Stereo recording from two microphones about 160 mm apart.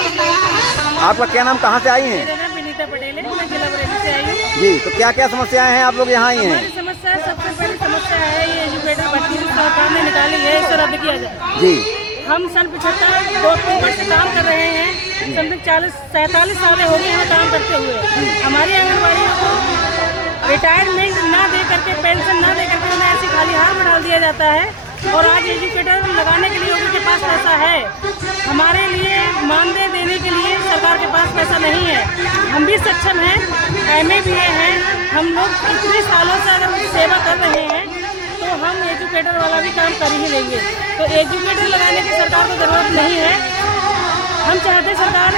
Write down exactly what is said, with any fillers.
आपका क्या नाम, कहाँ से आई हैं? मेरा नाम विनीता पटेल है, मैं जिला बरेली से आई हूँ। जी, तो क्या क्या समस्याएं हैं आप लोग यहाँ आई हैं? हमारी समस्या सबसे बड़ी समस्या है ये एजुकेटर भर्ती सरकार ने निकाली है, इसे रद्द किया जाए। जी, हम सन पिछहत्तर दो तीन वर्ष से काम कर रहे हैं, समथिंग चालीस सैंतालीस साल हो गए हमें काम करते हुए। हमारी आंगनबाड़ियों को रिटायरमेंट ना दे करके, पेंशन ना दे करके उन्हें ऐसी खाली हाथ में डाल दिया जाता है। और आज एजुकेटर लगाने के लिए उनके पास पैसा है, हमारे लिए मानदेय देने के लिए सरकार के पास पैसा नहीं है। हम भी सक्षम हैं, एम ए बी ए हैं, हम लोग इतने सालों से अगर सेवा कर रहे हैं तो हम एजुकेटर वाला भी काम कर ही लेंगे। तो एजुकेटर लगाने की सरकार को ज़रूरत नहीं है। हम चाहते सरकार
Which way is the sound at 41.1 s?
40° left (ahead or behind).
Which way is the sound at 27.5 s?
50° left (ahead or behind).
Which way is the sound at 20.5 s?
45° left (ahead or behind).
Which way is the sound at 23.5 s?
40° left (ahead or behind).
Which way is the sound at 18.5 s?
45° left (ahead or behind).